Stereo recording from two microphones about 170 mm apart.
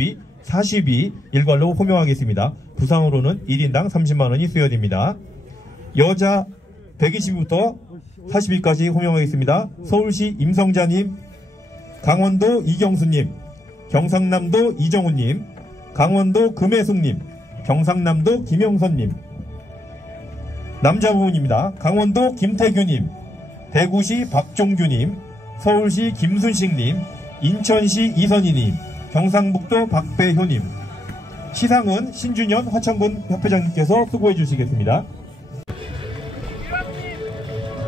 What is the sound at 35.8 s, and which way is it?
Music, 30° right (ahead or behind).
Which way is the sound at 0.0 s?
20° left (ahead or behind).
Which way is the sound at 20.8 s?
15° left (ahead or behind).